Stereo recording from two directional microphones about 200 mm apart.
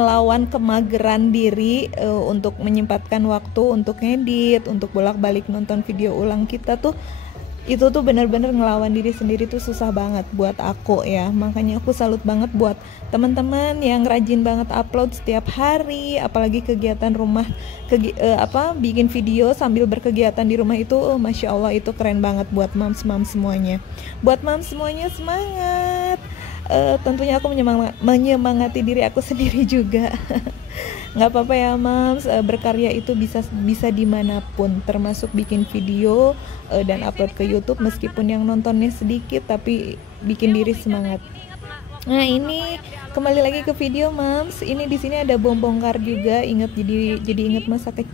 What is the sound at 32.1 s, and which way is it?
A woman's voice, 35° left (ahead or behind).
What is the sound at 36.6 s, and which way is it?
A woman's voice, 35° left (ahead or behind).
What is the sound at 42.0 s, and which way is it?
A woman's voice, 30° left (ahead or behind).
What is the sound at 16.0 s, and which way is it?
A woman's voice, 35° left (ahead or behind).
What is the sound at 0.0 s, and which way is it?
Speech, 35° left (ahead or behind).